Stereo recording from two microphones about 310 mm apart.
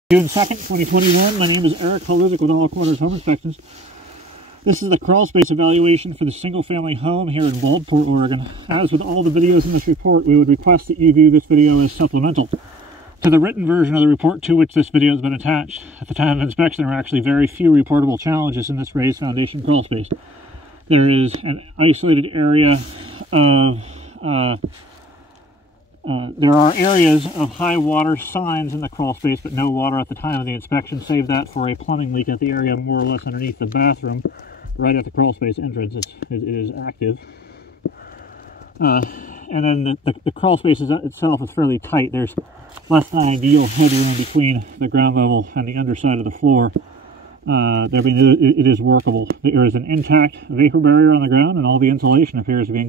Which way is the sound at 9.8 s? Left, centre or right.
Right.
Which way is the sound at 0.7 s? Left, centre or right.
Right.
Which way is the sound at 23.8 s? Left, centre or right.
Centre.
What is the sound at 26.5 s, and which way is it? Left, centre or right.
Speech, centre.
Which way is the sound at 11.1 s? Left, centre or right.
Right.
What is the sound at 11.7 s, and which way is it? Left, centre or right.
Speech, right.